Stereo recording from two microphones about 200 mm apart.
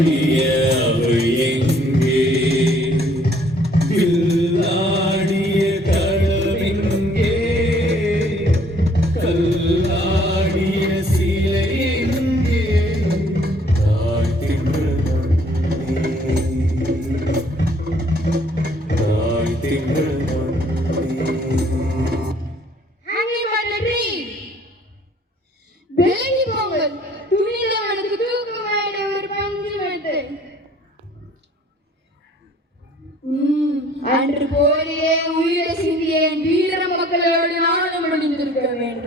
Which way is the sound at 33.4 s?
65° right (ahead or behind).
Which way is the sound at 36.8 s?
55° right (ahead or behind).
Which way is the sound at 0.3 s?
55° right (ahead or behind).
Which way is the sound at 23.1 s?
55° right (ahead or behind).